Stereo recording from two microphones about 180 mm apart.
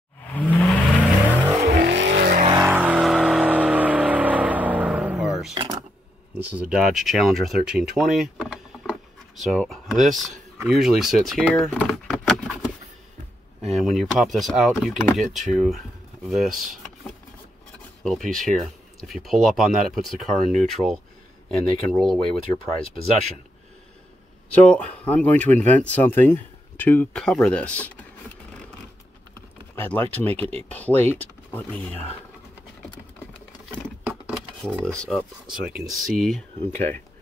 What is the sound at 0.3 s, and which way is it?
Vehicle, 10° left (ahead or behind).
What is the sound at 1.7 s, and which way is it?
Vehicle, 65° right (ahead or behind).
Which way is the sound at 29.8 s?
10° left (ahead or behind).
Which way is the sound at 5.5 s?
20° right (ahead or behind).